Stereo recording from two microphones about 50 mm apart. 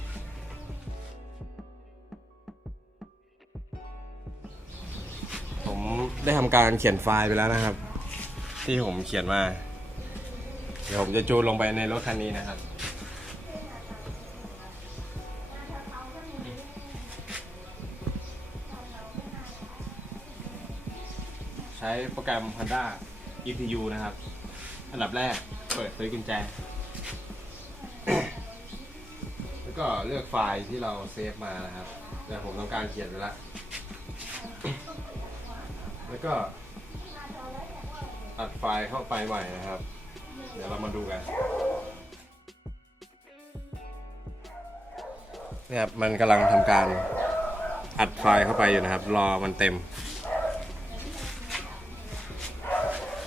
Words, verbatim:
ผมได้ทำการเขียนไฟล์ไปแล้วนะครับที่ผมเขียนมาเดี๋ยวผมจะจูนลงไปในรถคันนี้นะครับใช้โปรแกรม Honda อี พี ยู นะครับอันดับแรกเปิดซื้อกุญแจ แล้วก็เลือกไฟล์ที่เราเซฟมานะครับแต่ผมต้องการเขียนไว้แล้ว แล้วก็อัดไฟล์เข้าไปใหม่นะครับเดี๋ยวเรามาดูกันนี่ครับมันกำลังทำการอัดไฟล์เข้าไปอยู่นะครับรอมันเต็ม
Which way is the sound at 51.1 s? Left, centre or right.
Centre.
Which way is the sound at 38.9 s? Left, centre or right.
Right.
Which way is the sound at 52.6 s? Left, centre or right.
Left.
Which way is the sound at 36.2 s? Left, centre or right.
Right.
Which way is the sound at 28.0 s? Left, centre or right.
Right.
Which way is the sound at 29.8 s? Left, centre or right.
Centre.